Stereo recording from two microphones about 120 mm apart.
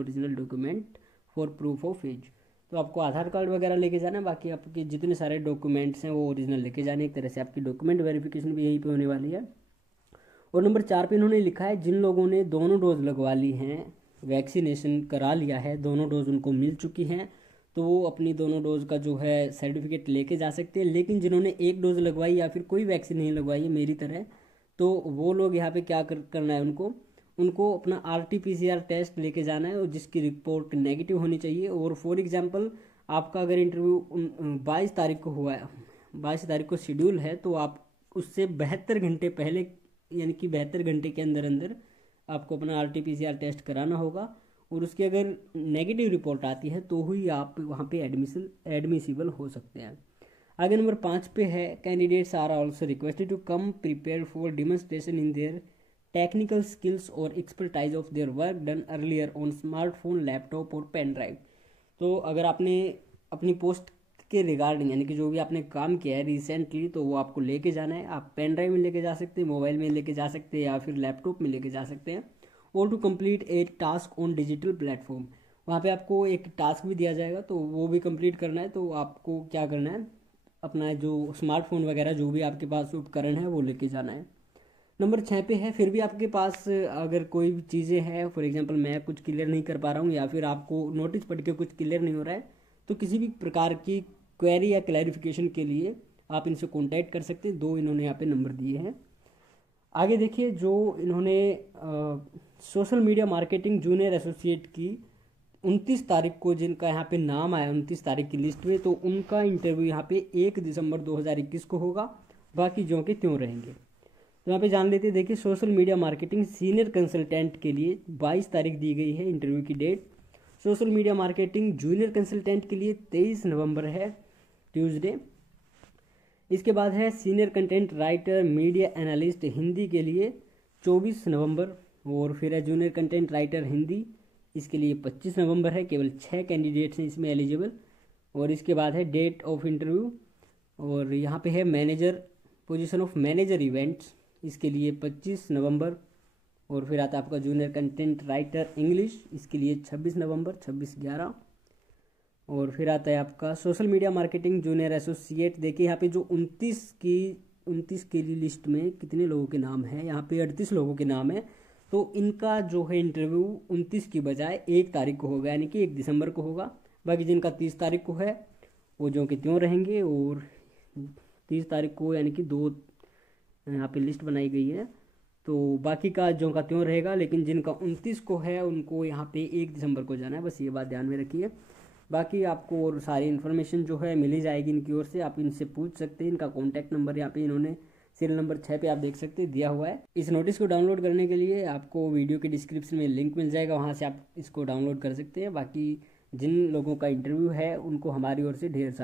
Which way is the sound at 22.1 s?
35° right (ahead or behind).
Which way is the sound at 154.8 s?
20° right (ahead or behind).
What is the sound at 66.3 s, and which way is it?
Speech, 20° right (ahead or behind).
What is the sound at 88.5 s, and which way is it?
Speech, 25° right (ahead or behind).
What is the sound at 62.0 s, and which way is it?
Speech, 55° right (ahead or behind).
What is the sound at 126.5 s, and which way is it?
Speech, 20° right (ahead or behind).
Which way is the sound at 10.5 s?
25° right (ahead or behind).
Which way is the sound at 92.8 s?
40° right (ahead or behind).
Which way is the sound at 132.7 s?
30° right (ahead or behind).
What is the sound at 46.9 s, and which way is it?
Speech, 30° right (ahead or behind).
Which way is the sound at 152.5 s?
25° right (ahead or behind).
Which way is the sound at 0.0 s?
25° right (ahead or behind).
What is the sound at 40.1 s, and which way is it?
Speech, 30° right (ahead or behind).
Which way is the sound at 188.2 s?
25° right (ahead or behind).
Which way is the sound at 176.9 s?
15° right (ahead or behind).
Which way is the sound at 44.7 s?
45° right (ahead or behind).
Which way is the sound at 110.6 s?
30° right (ahead or behind).